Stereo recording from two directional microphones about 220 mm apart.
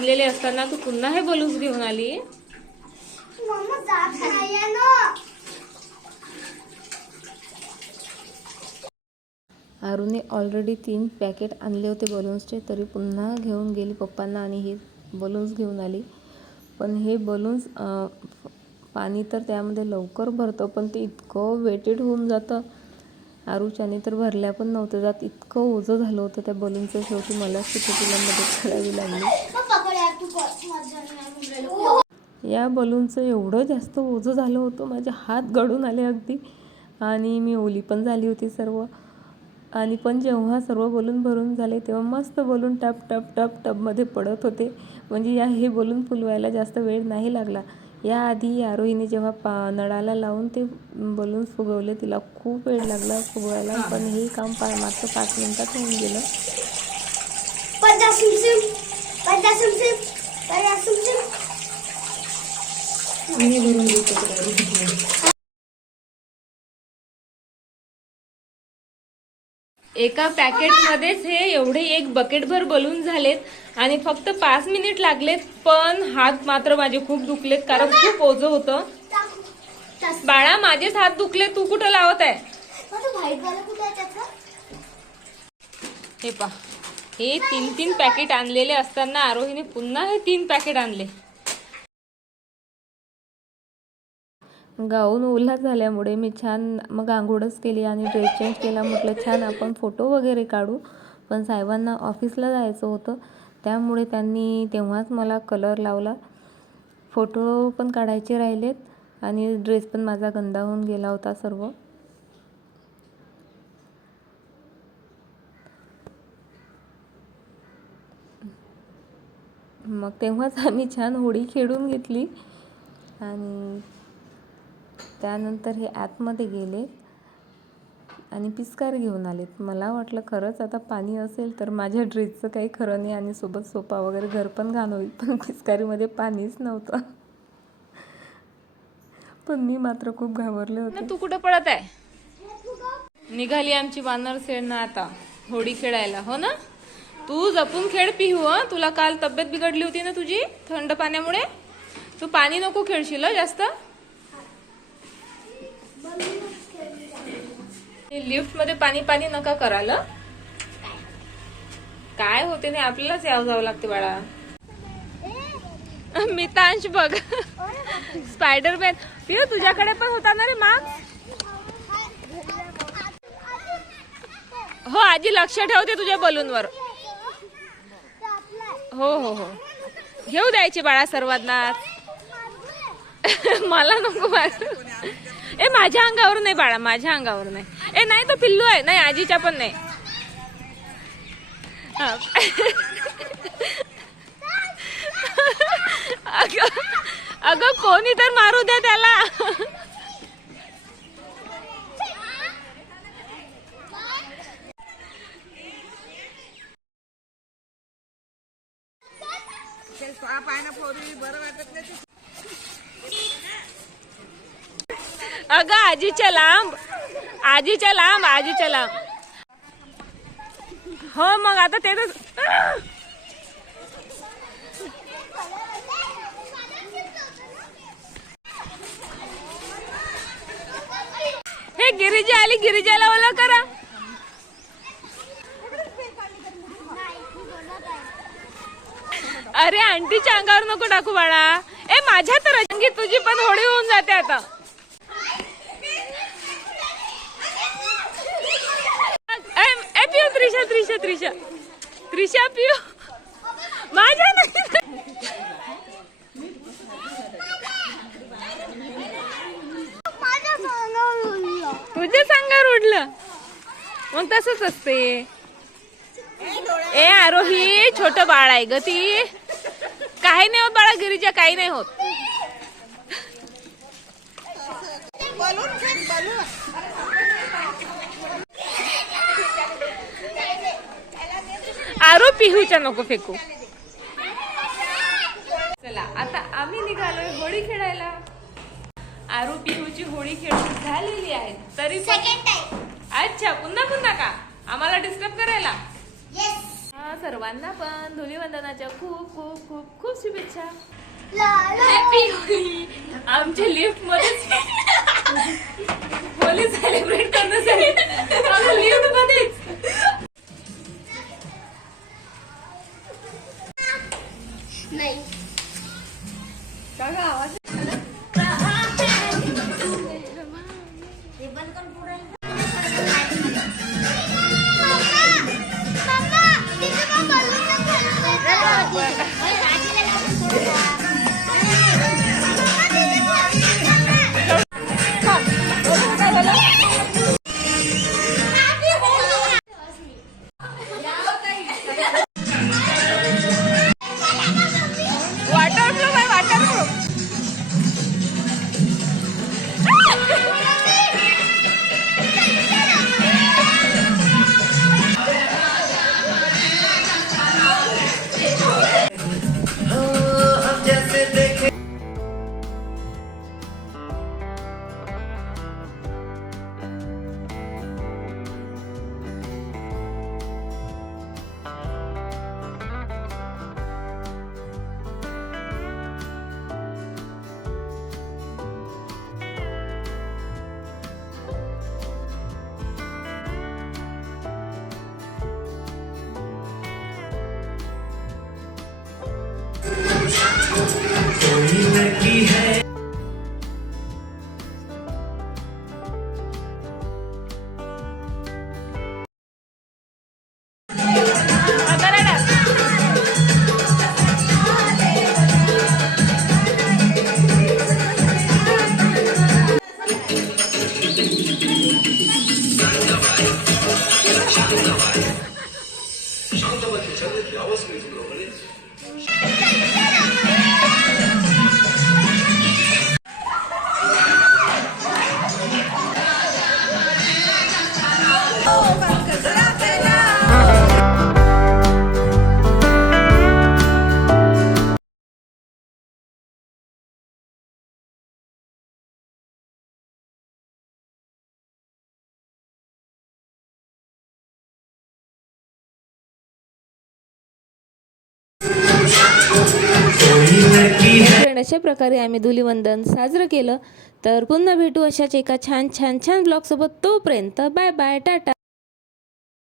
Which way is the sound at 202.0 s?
5° right (ahead or behind).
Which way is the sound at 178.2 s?
5° left (ahead or behind).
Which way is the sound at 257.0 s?
Centre (ahead or behind).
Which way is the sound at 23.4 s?
25° right (ahead or behind).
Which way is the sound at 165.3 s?
45° left (ahead or behind).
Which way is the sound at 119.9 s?
20° right (ahead or behind).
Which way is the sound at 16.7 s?
20° right (ahead or behind).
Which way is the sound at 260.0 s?
Centre (ahead or behind).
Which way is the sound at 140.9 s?
5° left (ahead or behind).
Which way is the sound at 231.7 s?
5° left (ahead or behind).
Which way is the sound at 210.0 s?
50° left (ahead or behind).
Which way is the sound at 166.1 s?
Centre (ahead or behind).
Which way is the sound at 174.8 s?
Centre (ahead or behind).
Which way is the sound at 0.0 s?
Centre (ahead or behind).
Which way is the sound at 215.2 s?
Centre (ahead or behind).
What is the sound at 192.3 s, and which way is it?
Chuckle, centre (ahead or behind).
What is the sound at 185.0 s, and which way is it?
A woman's voice, centre (ahead or behind).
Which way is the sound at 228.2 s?
55° right (ahead or behind).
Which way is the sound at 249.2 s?
Centre (ahead or behind).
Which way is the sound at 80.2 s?
Centre (ahead or behind).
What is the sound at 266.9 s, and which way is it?
A woman's voice, 10° left (ahead or behind).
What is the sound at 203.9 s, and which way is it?
Children playing, 20° right (ahead or behind).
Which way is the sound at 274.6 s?
40° right (ahead or behind).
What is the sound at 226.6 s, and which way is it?
Children playing, 30° right (ahead or behind).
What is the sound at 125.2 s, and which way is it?
A woman's voice, 20° right (ahead or behind).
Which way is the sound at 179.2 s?
15° right (ahead or behind).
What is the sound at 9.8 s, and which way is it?
A woman's voice, 30° right (ahead or behind).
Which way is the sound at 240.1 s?
5° left (ahead or behind).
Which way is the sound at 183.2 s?
Centre (ahead or behind).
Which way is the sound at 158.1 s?
5° left (ahead or behind).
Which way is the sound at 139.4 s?
15° right (ahead or behind).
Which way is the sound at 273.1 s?
5° right (ahead or behind).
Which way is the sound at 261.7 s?
5° left (ahead or behind).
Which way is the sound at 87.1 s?
Centre (ahead or behind).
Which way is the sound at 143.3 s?
Centre (ahead or behind).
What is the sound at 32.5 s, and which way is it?
A woman's voice, 25° right (ahead or behind).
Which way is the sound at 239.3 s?
Centre (ahead or behind).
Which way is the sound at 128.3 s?
25° right (ahead or behind).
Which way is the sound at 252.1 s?
Centre (ahead or behind).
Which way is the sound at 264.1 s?
5° left (ahead or behind).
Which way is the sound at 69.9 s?
Centre (ahead or behind).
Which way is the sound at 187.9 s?
5° left (ahead or behind).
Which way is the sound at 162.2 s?
10° left (ahead or behind).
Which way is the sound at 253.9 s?
10° left (ahead or behind).